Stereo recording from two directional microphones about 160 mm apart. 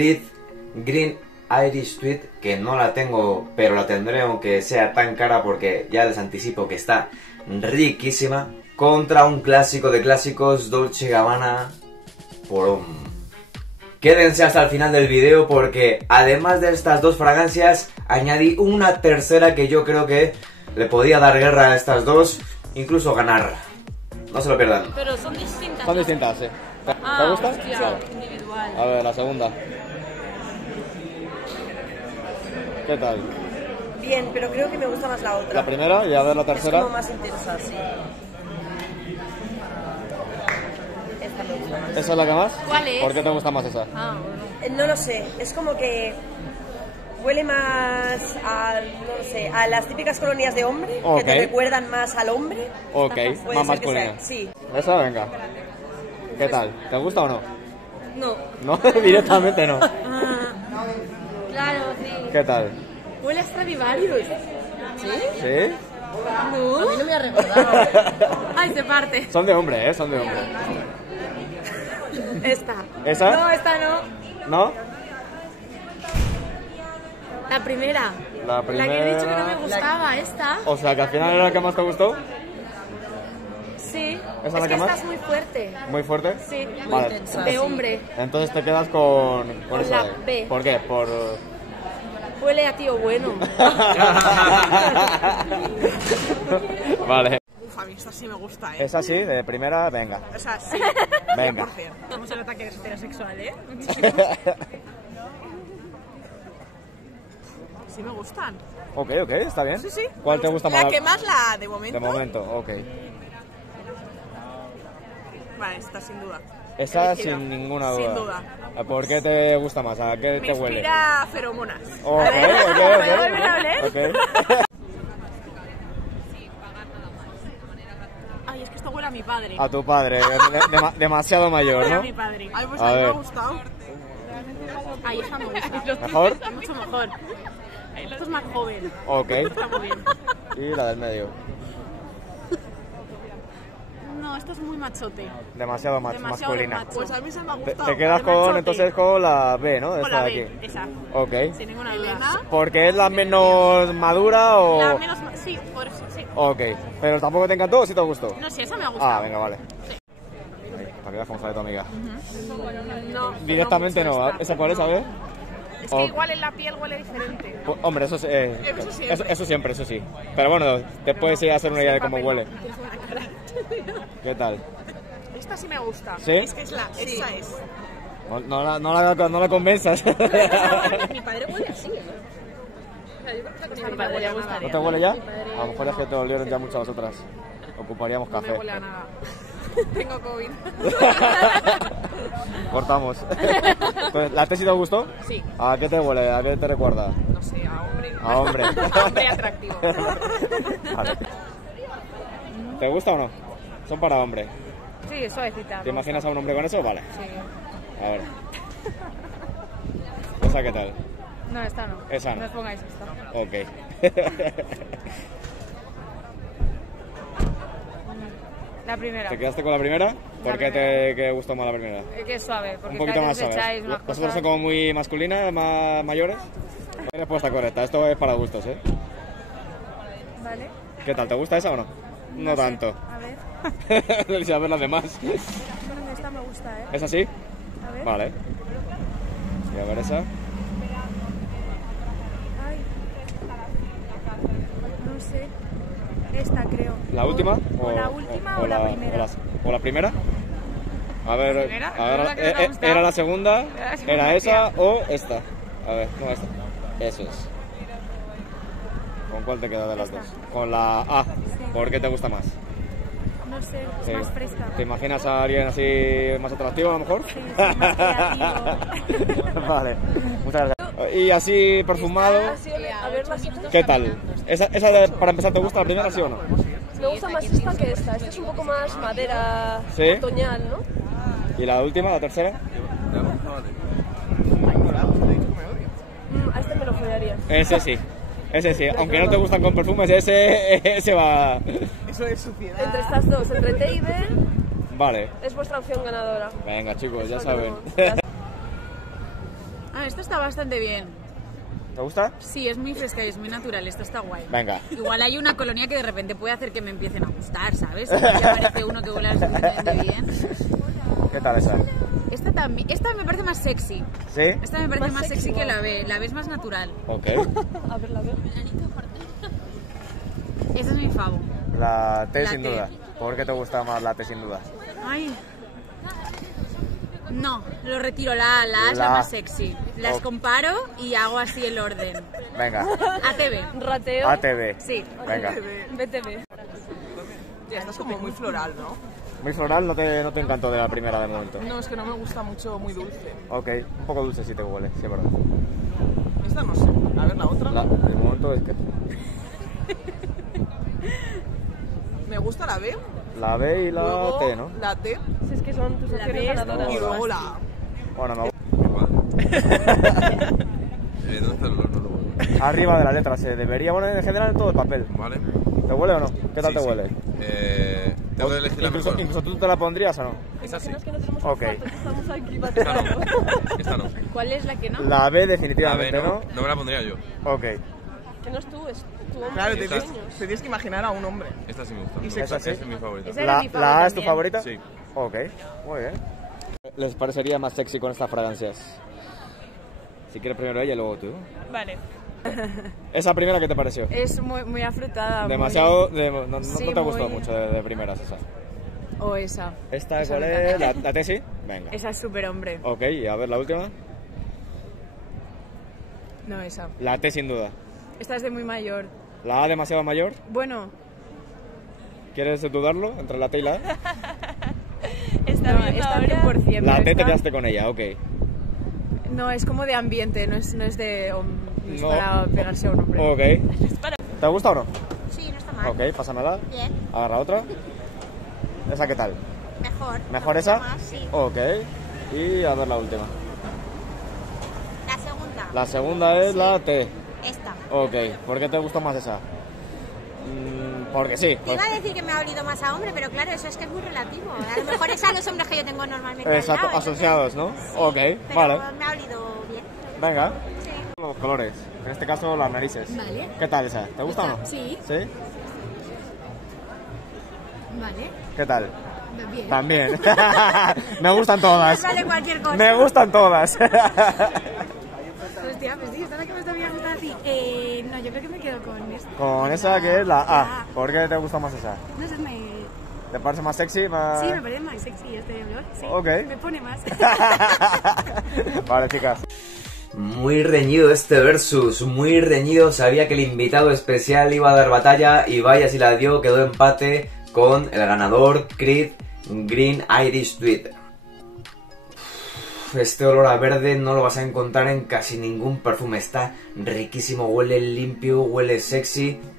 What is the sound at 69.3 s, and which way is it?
Speech, 25° left (ahead or behind).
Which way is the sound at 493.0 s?
10° left (ahead or behind).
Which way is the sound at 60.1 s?
15° left (ahead or behind).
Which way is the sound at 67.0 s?
20° left (ahead or behind).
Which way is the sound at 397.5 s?
35° left (ahead or behind).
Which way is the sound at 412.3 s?
45° left (ahead or behind).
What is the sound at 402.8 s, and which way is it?
Speech, 40° left (ahead or behind).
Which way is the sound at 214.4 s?
55° left (ahead or behind).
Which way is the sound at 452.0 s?
25° left (ahead or behind).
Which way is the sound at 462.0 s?
15° left (ahead or behind).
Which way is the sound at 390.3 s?
35° left (ahead or behind).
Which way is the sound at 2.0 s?
10° left (ahead or behind).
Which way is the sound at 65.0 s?
25° left (ahead or behind).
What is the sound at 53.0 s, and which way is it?
Speech, 40° left (ahead or behind).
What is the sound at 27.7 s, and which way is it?
A woman's voice, 15° left (ahead or behind).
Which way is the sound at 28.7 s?
35° left (ahead or behind).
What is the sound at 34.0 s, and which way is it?
A woman's voice, 15° left (ahead or behind).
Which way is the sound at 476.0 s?
20° left (ahead or behind).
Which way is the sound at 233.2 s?
15° left (ahead or behind).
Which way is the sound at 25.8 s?
30° left (ahead or behind).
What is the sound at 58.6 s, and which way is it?
Speech, 20° left (ahead or behind).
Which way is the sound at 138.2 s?
15° left (ahead or behind).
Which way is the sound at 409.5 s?
45° left (ahead or behind).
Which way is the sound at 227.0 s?
40° left (ahead or behind).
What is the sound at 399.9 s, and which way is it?
Speech, 55° left (ahead or behind).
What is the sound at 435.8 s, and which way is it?
A woman's voice, 30° left (ahead or behind).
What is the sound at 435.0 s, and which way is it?
Vehicle, 15° left (ahead or behind).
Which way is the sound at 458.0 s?
20° left (ahead or behind).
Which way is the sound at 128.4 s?
10° left (ahead or behind).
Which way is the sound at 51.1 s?
35° left (ahead or behind).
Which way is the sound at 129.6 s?
25° left (ahead or behind).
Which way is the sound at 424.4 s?
25° left (ahead or behind).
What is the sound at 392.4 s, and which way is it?
A man's voice, 15° left (ahead or behind).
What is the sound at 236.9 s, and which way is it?
Speech, 40° left (ahead or behind).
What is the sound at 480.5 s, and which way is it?
Speech, 10° left (ahead or behind).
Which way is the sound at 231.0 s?
45° left (ahead or behind).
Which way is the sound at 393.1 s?
35° left (ahead or behind).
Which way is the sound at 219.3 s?
45° left (ahead or behind).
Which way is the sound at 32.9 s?
35° left (ahead or behind).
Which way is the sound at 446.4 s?
30° left (ahead or behind).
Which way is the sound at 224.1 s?
50° left (ahead or behind).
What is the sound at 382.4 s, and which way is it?
A man's voice, 15° left (ahead or behind).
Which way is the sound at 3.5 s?
5° left (ahead or behind).